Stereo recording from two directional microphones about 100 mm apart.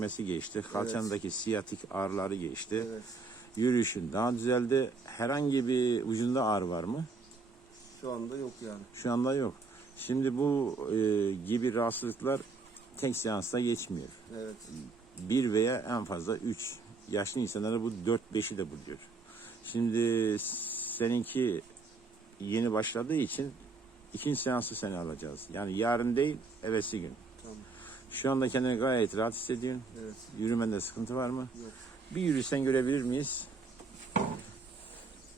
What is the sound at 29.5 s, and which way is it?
Speech, 35° left (ahead or behind).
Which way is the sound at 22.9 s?
20° left (ahead or behind).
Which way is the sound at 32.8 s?
50° left (ahead or behind).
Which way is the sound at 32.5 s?
30° left (ahead or behind).